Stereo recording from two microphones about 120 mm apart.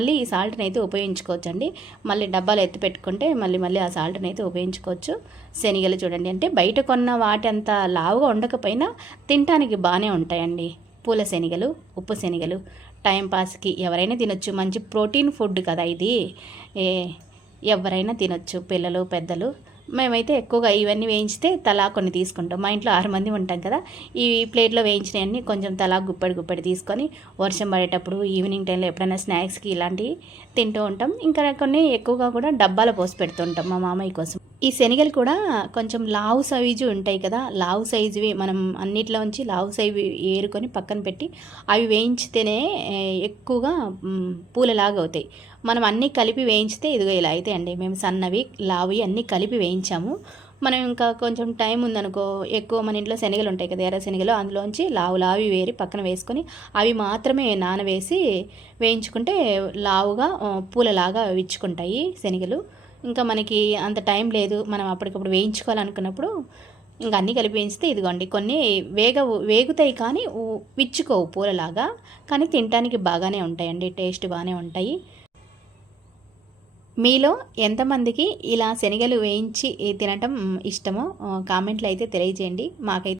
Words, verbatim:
మళ్ళీ ఈ సాల్ట్ని అయితే ఉపయోగించుకోవచ్చు అండి. మళ్ళీ డబ్బాలు ఎత్తి పెట్టుకుంటే మళ్ళీ మళ్ళీ ఆ సాల్ట్ని అయితే ఉపయోగించుకోవచ్చు. శనగలు చూడండి, అంటే బయట కొన్న వాటి అంత లావుగా ఉండకపోయినా తినడానికి బాగానే ఉంటాయండి. పూల శనగలు, ఉప్పు శనగలు టైంపాస్కి ఎవరైనా తినొచ్చు. మంచి ప్రోటీన్ ఫుడ్ కదా ఇది, ఏ ఎవరైనా తినొచ్చు, పిల్లలు పెద్దలు. మేమైతే ఎక్కువగా ఇవన్నీ వేయించితే తలా కొన్ని తీసుకుంటాం. మా ఇంట్లో ఆరు మంది ఉంటాం కదా. ఈ ప్లేట్లో వేయించినవన్నీ కొంచెం తలా గుప్పెడి గుప్పెడి తీసుకొని వర్షం పడేటప్పుడు ఈవినింగ్ టైంలో ఎప్పుడైనా స్నాక్స్కి ఇలాంటివి తింటూ ఉంటాం. ఇంకా కొన్ని ఎక్కువగా కూడా డబ్బాలో పోసి పెడుతుంటాం మా మామయ్య కోసం. ఈ శనగలు కూడా కొంచెం లావు సైజు ఉంటాయి కదా, లావు సైజువి మనం అన్నిట్లోంచి లావు సైజు ఏరుకొని పక్కన పెట్టి అవి వేయించితేనే ఎక్కువగా పూలలాగా అవుతాయి. మనం అన్నీ కలిపి వేయించితే ఇదిగో ఇలా అయితే అండి. మేము సన్నవి లావి అన్నీ కలిపి వేయించాము. మనం ఇంకా కొంచెం టైం ఉందనుకో, ఎక్కువ మన ఇంట్లో శనగలు ఉంటాయి కదా, ఎర్ర శనగలు, అందులోంచి లావు లావి వేరి పక్కన వేసుకొని అవి మాత్రమే నానవేసి వేయించుకుంటే లావుగా పూలలాగా విచ్చుకుంటాయి శనగలు. ఇంకా మనకి అంత టైం లేదు, మనం అప్పటికప్పుడు వేయించుకోవాలనుకున్నప్పుడు ఇంకా అన్నీ కలిపి వేయించితే ఇదిగోండి కొన్ని వేగ వేగుతాయి కానీ విచ్చుకోవు పూలలాగా, కానీ తినడానికి బాగానే ఉంటాయండి, టేస్ట్ బాగానే ఉంటాయి. మీలో ఎంతమందికి ఇలా శనగలు వేయించి తినటం ఇష్టమో కామెంట్లో అయితే తెలియజేయండి. మాకైతే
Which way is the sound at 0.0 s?
10° right (ahead or behind).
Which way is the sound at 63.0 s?
10° right (ahead or behind).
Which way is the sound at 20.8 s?
10° right (ahead or behind).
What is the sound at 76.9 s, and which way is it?
A woman's voice, 25° right (ahead or behind).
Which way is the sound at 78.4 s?
25° right (ahead or behind).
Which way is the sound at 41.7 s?
15° right (ahead or behind).